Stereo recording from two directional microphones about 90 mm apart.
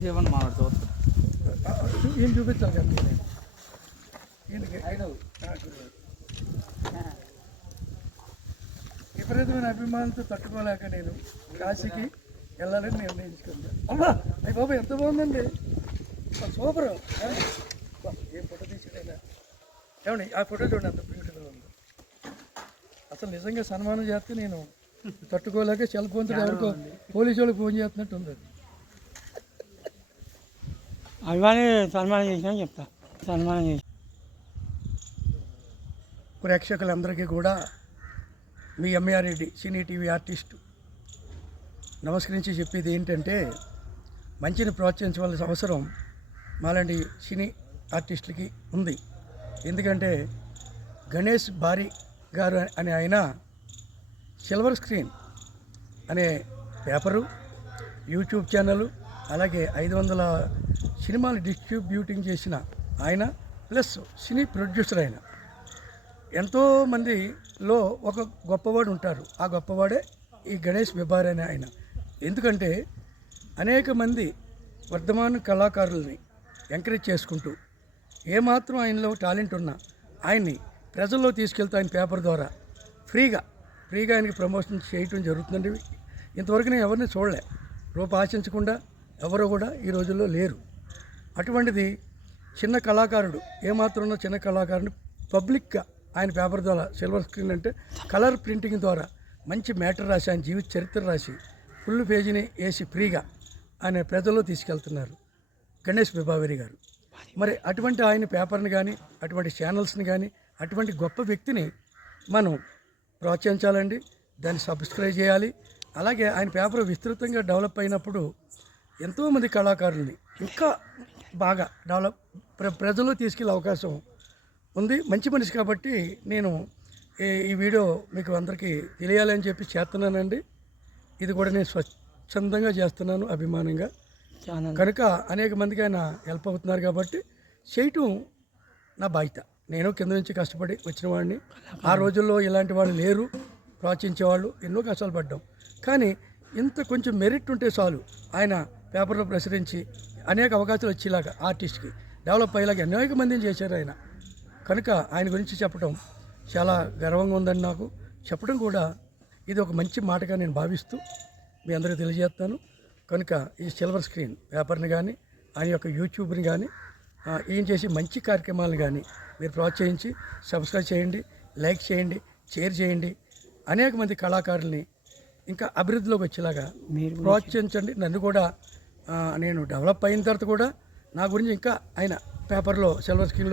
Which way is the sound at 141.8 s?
40° right (ahead or behind).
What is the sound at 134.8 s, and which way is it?
Speech, 40° right (ahead or behind).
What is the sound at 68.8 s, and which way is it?
A man's voice, 40° right (ahead or behind).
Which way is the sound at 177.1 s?
40° right (ahead or behind).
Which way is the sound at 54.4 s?
40° right (ahead or behind).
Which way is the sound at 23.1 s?
25° right (ahead or behind).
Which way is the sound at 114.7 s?
30° right (ahead or behind).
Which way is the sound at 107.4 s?
40° right (ahead or behind).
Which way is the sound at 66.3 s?
40° right (ahead or behind).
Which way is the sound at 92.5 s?
30° right (ahead or behind).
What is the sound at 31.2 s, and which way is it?
Speech, centre (ahead or behind).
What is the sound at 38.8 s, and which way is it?
Speech, 35° right (ahead or behind).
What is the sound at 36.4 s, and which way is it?
Speech, 40° right (ahead or behind).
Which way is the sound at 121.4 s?
35° right (ahead or behind).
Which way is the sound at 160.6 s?
40° right (ahead or behind).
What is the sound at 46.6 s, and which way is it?
Speech, 40° right (ahead or behind).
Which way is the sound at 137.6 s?
40° right (ahead or behind).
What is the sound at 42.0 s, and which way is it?
Speech, 40° right (ahead or behind).